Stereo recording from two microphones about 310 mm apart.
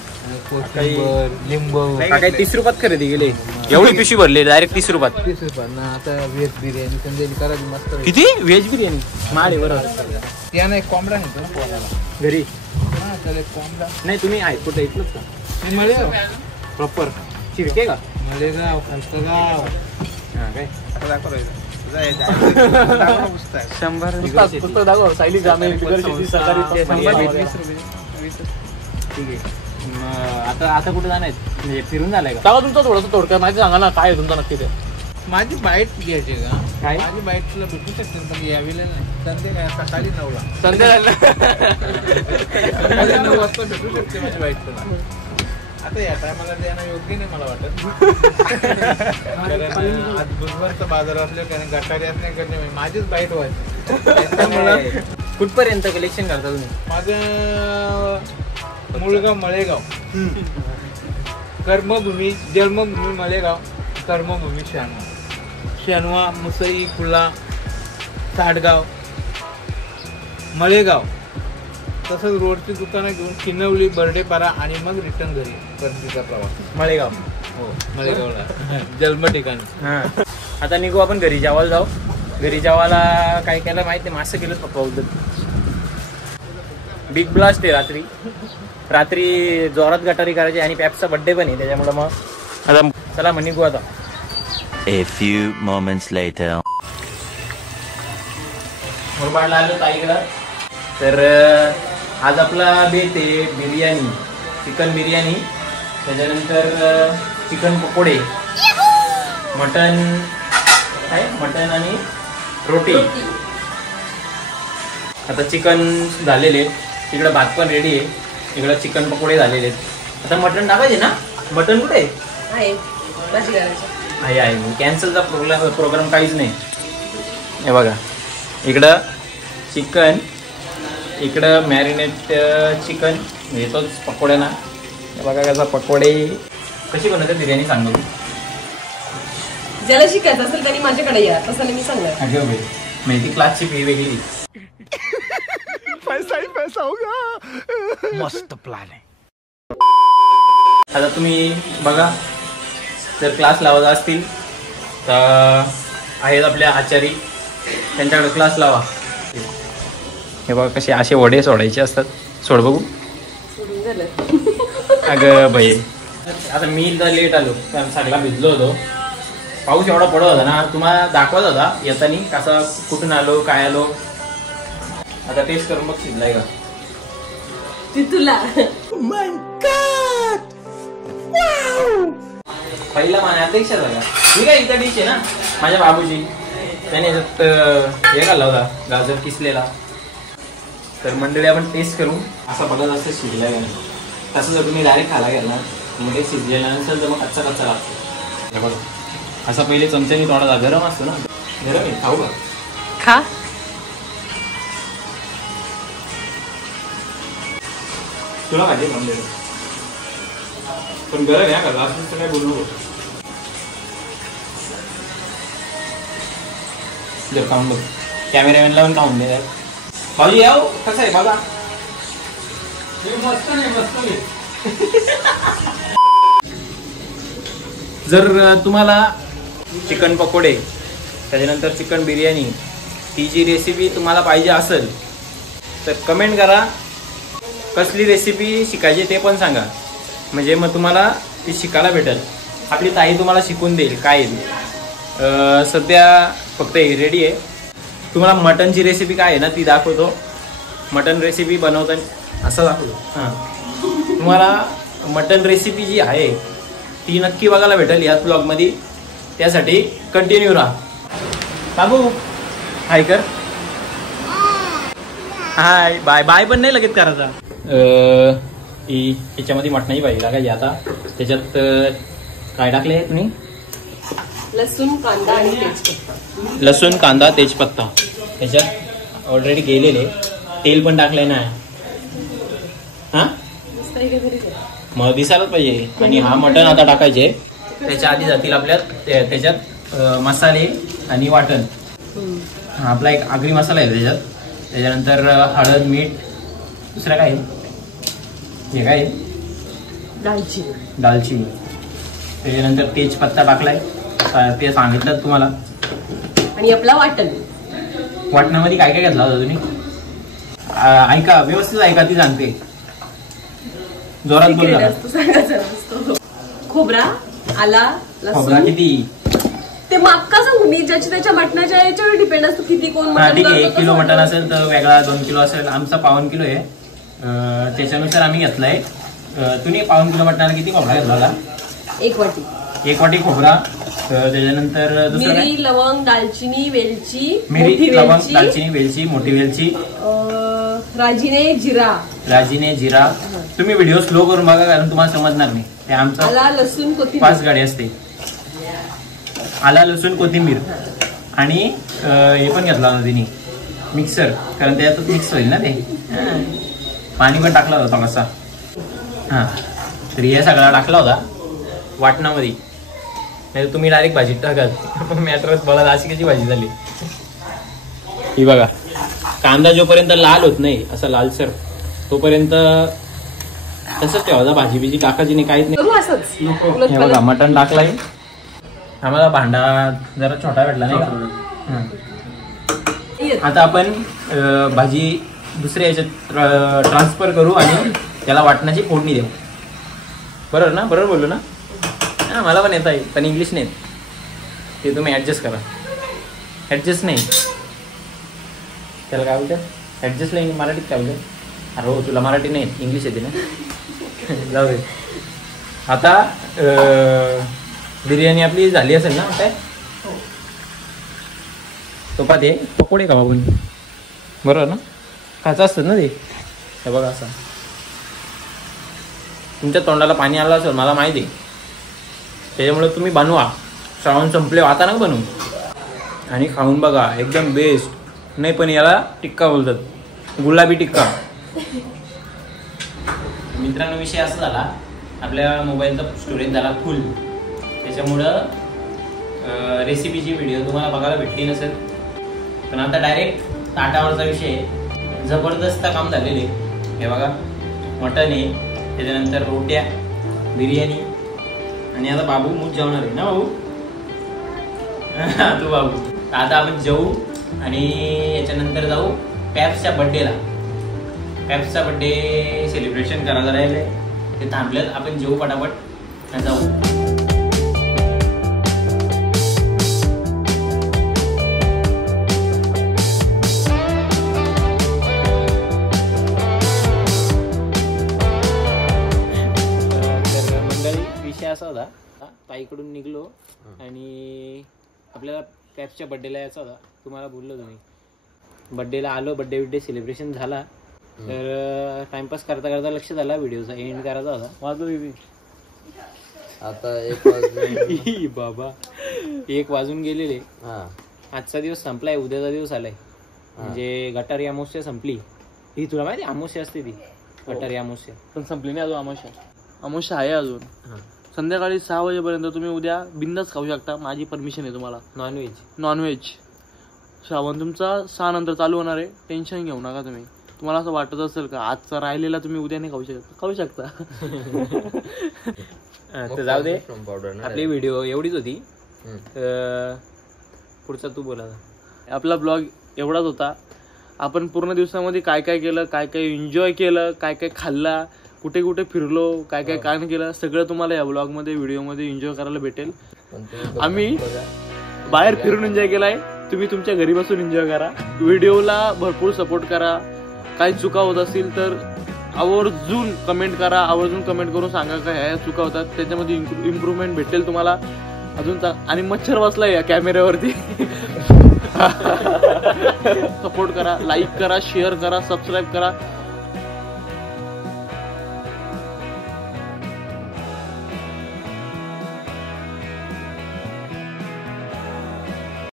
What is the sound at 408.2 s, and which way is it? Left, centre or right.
Speech, centre.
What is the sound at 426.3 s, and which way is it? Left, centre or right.
Speech, centre.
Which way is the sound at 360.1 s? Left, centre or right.
Centre.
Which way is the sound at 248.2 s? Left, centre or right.
Centre.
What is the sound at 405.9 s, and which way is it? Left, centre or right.
Speech, centre.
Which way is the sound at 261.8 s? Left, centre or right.
Centre.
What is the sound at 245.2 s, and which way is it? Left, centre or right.
Speech, centre.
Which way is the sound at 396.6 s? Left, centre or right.
Centre.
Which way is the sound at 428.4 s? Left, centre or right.
Centre.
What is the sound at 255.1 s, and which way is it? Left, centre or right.
Speech, centre.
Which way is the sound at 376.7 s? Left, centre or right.
Centre.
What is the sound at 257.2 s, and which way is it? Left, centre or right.
Speech, centre.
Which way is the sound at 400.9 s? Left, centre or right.
Centre.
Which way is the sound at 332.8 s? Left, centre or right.
Centre.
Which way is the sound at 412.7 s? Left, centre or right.
Left.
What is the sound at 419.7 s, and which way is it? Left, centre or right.
Speech, centre.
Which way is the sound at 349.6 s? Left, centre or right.
Centre.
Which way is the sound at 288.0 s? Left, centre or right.
Centre.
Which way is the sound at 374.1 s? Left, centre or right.
Centre.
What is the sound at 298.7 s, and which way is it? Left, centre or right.
Speech, centre.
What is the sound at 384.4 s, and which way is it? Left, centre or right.
Speech, centre.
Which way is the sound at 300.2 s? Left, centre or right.
Centre.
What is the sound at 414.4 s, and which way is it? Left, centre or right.
Speech, centre.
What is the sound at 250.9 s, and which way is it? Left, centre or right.
Speech, centre.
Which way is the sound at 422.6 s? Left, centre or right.
Centre.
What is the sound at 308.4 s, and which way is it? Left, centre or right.
Speech, centre.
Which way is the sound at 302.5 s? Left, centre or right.
Centre.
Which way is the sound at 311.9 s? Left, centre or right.
Centre.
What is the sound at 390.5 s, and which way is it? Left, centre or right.
Speech, centre.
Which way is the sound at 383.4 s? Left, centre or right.
Centre.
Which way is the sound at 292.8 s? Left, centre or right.
Centre.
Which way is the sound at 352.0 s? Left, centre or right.
Centre.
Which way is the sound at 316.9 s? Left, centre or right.
Centre.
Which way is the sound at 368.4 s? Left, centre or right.
Centre.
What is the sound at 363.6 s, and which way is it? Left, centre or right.
Speech, centre.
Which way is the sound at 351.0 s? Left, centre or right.
Centre.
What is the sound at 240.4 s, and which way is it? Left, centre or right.
Speech, centre.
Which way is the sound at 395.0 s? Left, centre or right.
Centre.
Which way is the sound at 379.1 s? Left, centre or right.
Centre.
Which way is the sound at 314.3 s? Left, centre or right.
Centre.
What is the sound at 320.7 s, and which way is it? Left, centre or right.
A man's voice, centre.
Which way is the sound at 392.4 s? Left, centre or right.
Centre.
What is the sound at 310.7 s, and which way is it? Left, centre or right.
Speech, centre.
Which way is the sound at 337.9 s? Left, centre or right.
Centre.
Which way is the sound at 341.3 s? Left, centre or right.
Centre.